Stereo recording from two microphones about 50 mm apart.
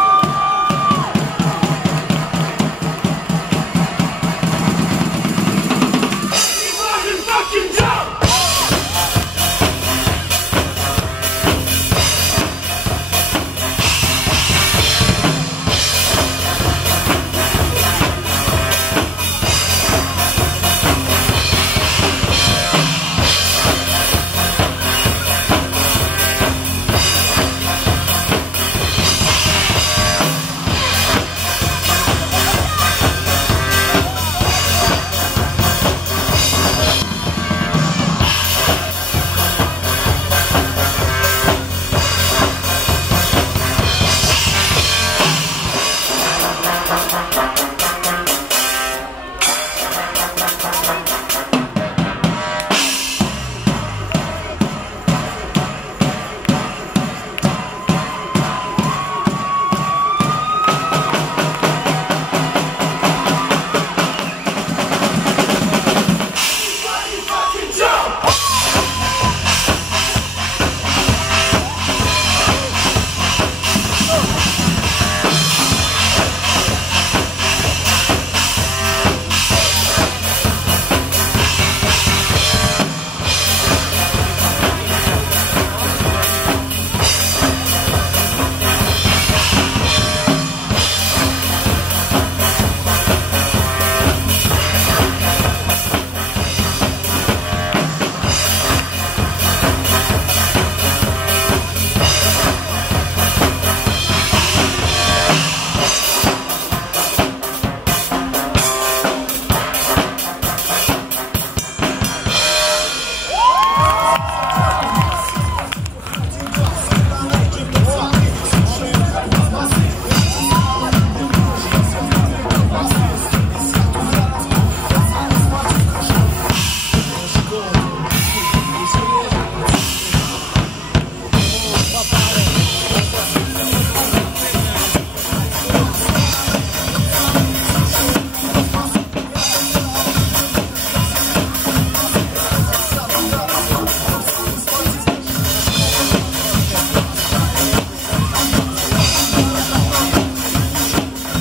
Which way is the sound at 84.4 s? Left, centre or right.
Right.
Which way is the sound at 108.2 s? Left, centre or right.
Right.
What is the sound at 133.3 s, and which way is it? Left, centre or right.
Music, right.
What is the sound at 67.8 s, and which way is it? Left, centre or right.
Music, centre.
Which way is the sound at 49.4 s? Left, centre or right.
Right.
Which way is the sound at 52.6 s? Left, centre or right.
Centre.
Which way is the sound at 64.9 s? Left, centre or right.
Centre.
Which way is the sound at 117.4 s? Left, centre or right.
Centre.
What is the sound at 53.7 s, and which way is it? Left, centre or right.
Music, right.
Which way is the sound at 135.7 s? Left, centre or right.
Centre.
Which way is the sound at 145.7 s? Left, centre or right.
Centre.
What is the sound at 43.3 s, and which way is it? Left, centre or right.
Music, centre.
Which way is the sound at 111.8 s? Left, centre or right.
Centre.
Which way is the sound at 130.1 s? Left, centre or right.
Centre.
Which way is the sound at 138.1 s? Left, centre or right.
Right.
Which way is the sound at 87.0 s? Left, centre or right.
Right.